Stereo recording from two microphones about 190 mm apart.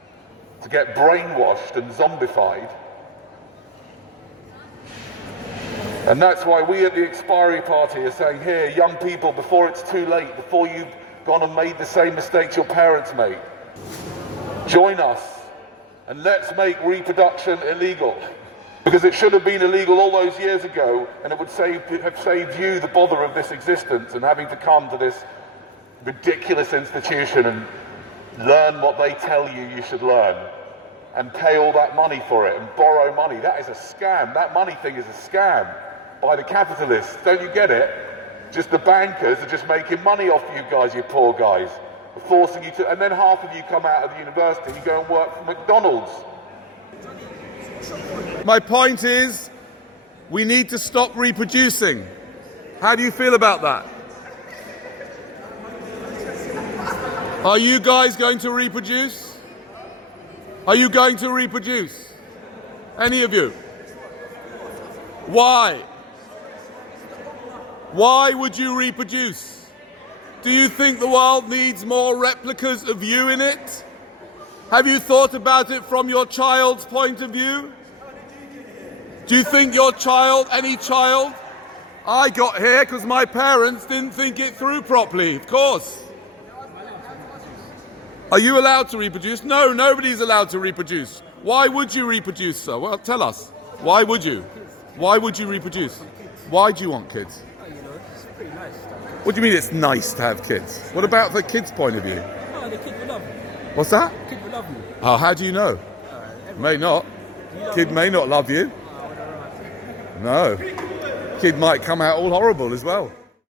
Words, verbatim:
to get brainwashed and zombified. And that's why we at the Expiry Party are saying, here, young people, before it's too late, before you've gone and made the same mistakes your parents made, join us and let's make reproduction illegal. Because it should have been illegal all those years ago, and it would save, have saved you the bother of this existence and having to come to this ridiculous institution and learn what they tell you you should learn and pay all that money for it and borrow money. That is a scam. That money thing is a scam by the capitalists. Don't you get it? Just the bankers are just making money off you guys, you poor guys, forcing you to, and then half of you come out of the university and you go and work for McDonald's. My point is, we need to stop reproducing. How do you feel about that? Are you guys going to reproduce? Are you going to reproduce? Any of you? Why? Why would you reproduce? Do you think the world needs more replicas of you in it? Have you thought about it from your child's point of view? Do you think your child, any child, I got here because my parents didn't think it through properly, of course. Are you allowed to reproduce? No, nobody's allowed to reproduce. Why would you reproduce, sir? Well, tell us. Why would you? Why would you reproduce? Why do you want kids? You know, it's pretty nice. What do you mean it's nice to have kids? What about the kids' point of view? Oh, the kid will love me. What's that? The kid will love me. Oh, how do you know? Uh, may not. Kid me? may not love you. Oh, no. Kid might come out all horrible as well.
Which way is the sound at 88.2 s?
20° left (ahead or behind).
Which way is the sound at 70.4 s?
25° left (ahead or behind).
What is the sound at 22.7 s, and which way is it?
A man's voice, 55° right (ahead or behind).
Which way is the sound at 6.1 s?
60° right (ahead or behind).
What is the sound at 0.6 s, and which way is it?
A man's voice, 60° right (ahead or behind).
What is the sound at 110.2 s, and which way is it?
A man's voice, 15° left (ahead or behind).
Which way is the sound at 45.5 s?
60° right (ahead or behind).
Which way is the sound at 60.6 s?
25° left (ahead or behind).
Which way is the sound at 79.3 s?
25° left (ahead or behind).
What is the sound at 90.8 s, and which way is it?
A man's voice, 25° left (ahead or behind).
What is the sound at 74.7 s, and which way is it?
A man's voice, 25° left (ahead or behind).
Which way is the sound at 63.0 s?
25° left (ahead or behind).